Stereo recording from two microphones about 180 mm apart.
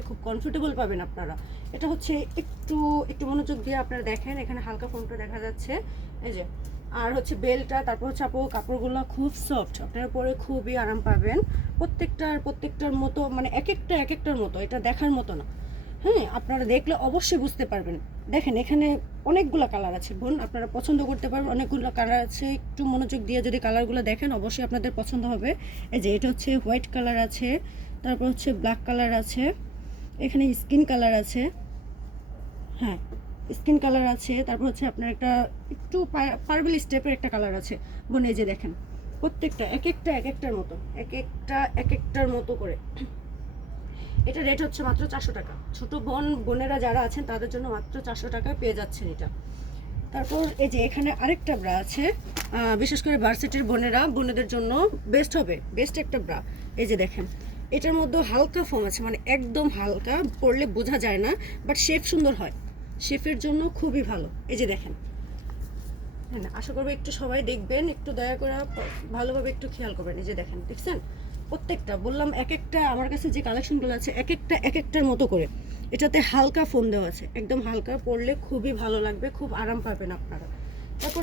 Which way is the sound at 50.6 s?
40° right (ahead or behind).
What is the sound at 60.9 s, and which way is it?
A woman's voice, 60° right (ahead or behind).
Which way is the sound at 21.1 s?
50° right (ahead or behind).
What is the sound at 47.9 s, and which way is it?
Speech, 25° right (ahead or behind).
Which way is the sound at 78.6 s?
40° right (ahead or behind).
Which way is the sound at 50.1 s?
20° right (ahead or behind).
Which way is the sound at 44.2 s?
25° right (ahead or behind).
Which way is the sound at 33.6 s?
40° right (ahead or behind).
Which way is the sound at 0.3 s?
35° right (ahead or behind).